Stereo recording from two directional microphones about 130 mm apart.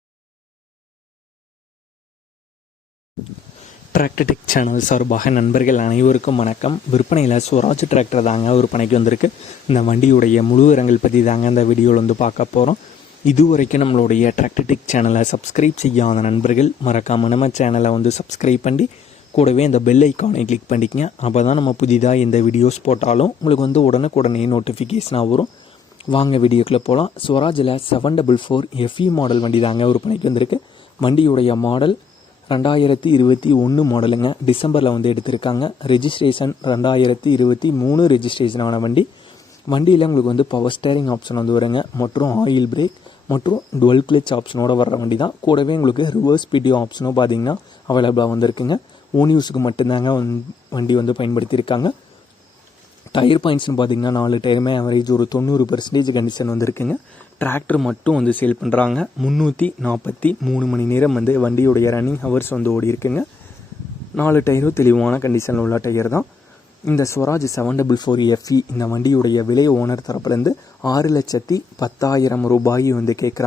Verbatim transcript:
Tractor tech channel சார்பாக நண்பர்கள் அனைவருக்கும் வணக்கம். விற்பனையில் ஸ்வராஜ் டிராக்டர் தாங்க விற்பனைக்கு வந்திருக்கு. இந்த வண்டியுடைய முழு விவரங்கள் பற்றி தாங்க இந்த வீடியோவில் வந்து பார்க்க போகிறோம். இது வரைக்கும் நம்மளுடைய டிராக்டர் டெக் சேனலை சப்ஸ்கிரைப் செய்யாத நண்பர்கள் மறக்காமல் நம்ம சேனலை வந்து சப்ஸ்கிரைப் பண்ணி கூடவே இந்த பெல் ஐக்கானை கிளிக் பண்ணிக்கங்க. அப்போ தான் நம்ம புதிதாக இந்த வீடியோஸ் போட்டாலும் உங்களுக்கு வந்து உடனுக்குடனே நோட்டிஃபிகேஷனாக வரும். வாங்க வீடியோக்குள்ளே போகலாம். ஸ்வராஜில் seven double four FE model வண்டி தாங்க விற்பனைக்கு வந்திருக்கு. வண்டியுடைய மாடல் ரெண்டாயிரத்தி இருபத்தி ஒன்று மாடலுங்க. டிசம்பரில் வந்து எடுத்திருக்காங்க. ரெஜிஸ்ட்ரேஷன் ரெண்டாயிரத்தி இருபத்தி மூணு ரெஜிஸ்ட்ரேஷனான வண்டி. வண்டியில் உங்களுக்கு வந்து பவர் ஸ்டேரிங் ஆப்ஷன் வந்து வருங்க, மற்றும் ஆயில் பிரேக் மற்றும் டுவெல் கிளச் ஆப்ஷனோட வர்ற வண்டி தான். கூடவே உங்களுக்கு ரிவர்ஸ் பிடிஓ ஆப்ஷனும் பார்த்தீங்கன்னா அவைலபிளாக வந்துருக்குங்க. ஓன் யூஸுக்கு மட்டும்தாங்க வண்டி வந்து பயன்படுத்தியிருக்காங்க. டயர் பாயிண்ட்ஸ்னு பார்த்தீங்கன்னா நாலு டயருமே ஆவரேஜ் ஒரு தொண்ணூறு பர்சன்டேஜ் கண்டிஷன் வந்துருக்குங்க. டிராக்டர் மட்டும் வந்து சேல் பண்ணுறாங்க. முந்நூற்றி நாற்பத்தி மூணு மணி நேரம் வந்து வண்டியுடைய ரன்னிங் ஹவர்ஸ் வந்து ஓடி இருக்குங்க. நாலு டயரும் தெளிவான கண்டிஷனில் உள்ள டயர் தான். இந்த Swaraj seven double four FE இந்த வண்டியுடைய விலை ஓனர் தரப்புலேருந்து ஆறு லட்சத்தி பத்தாயிரம் ரூபாய் வந்து கேட்குறாங்க.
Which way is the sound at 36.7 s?
35° left (ahead or behind).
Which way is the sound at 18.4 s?
60° left (ahead or behind).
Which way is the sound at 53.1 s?
40° left (ahead or behind).